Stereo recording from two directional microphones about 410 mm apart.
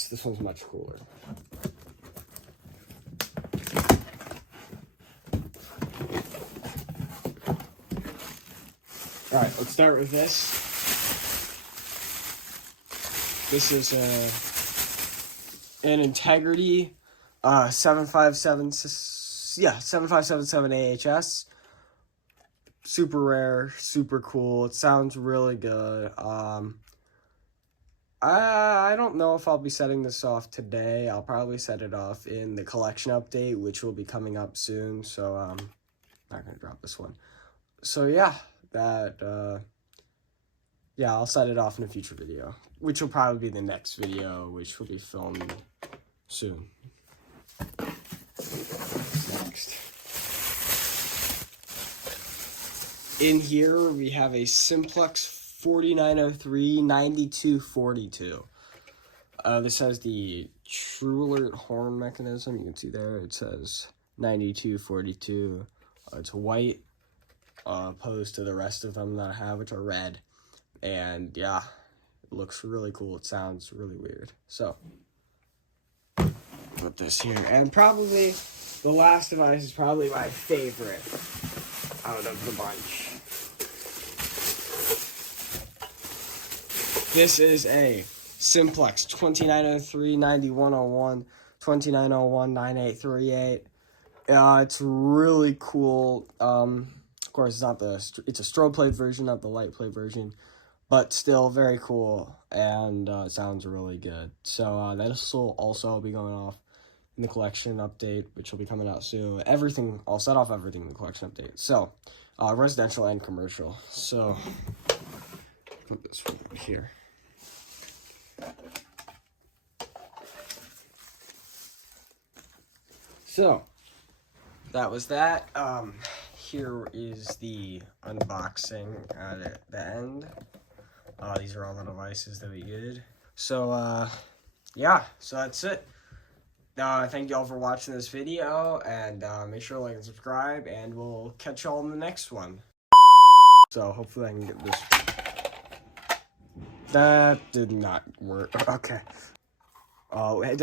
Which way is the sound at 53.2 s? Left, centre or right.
Centre.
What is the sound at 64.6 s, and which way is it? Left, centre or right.
Speech, centre.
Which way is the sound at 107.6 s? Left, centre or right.
Centre.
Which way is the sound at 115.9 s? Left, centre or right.
Centre.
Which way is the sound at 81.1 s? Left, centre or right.
Centre.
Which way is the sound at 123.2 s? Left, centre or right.
Centre.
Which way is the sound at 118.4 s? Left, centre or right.
Centre.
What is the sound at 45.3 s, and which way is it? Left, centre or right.
Speech, centre.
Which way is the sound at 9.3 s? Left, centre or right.
Centre.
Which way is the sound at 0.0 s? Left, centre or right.
Right.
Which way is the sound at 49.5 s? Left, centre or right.
Centre.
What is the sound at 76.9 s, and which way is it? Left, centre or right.
Speech, centre.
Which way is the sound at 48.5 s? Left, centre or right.
Centre.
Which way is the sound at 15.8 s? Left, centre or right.
Centre.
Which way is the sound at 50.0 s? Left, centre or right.
Centre.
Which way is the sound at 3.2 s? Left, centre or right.
Centre.